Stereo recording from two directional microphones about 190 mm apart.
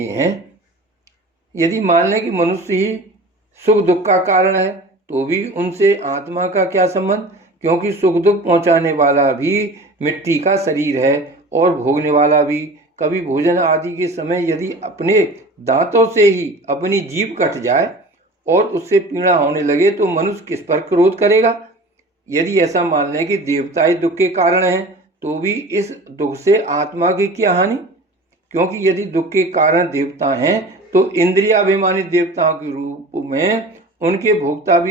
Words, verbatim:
हैं। यदि मान लें कि मनुष्य ही सुख दुख का कारण है तो भी उनसे आत्मा का क्या संबंध, क्योंकि सुख दुख पहुंचाने वाला भी मिट्टी का शरीर है और भोगने वाला भी। कभी भोजन आदि के समय यदि अपने दांतों से ही अपनी जीभ कट जाए और उससे पीड़ा होने लगे तो मनुष्य किस पर क्रोध करेगा। यदि ऐसा मान लें कि देवता ही दुख के कारण हैं तो भी इस दुख से आत्मा की क्या हानि, क्योंकि यदि दुख के कारण देवता हैं तो इंद्रियाभिमानी देवताओं के रूप में उनके भोक्ता भी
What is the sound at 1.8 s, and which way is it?
Speech, 40° right (ahead or behind).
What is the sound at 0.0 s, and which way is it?
Speech, 15° right (ahead or behind).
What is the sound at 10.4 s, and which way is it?
Speech, 35° right (ahead or behind).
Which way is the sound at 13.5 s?
40° right (ahead or behind).